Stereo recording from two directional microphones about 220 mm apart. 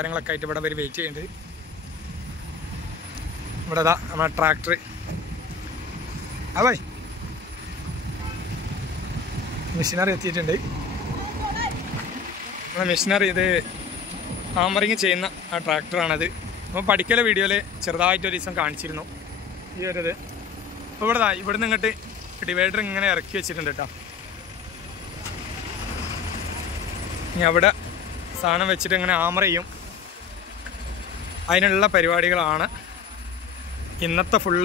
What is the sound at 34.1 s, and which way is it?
Speech, 35° left (ahead or behind).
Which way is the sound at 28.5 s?
5° right (ahead or behind).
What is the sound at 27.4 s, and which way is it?
Speech, 30° left (ahead or behind).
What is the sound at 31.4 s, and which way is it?
Speech, 5° right (ahead or behind).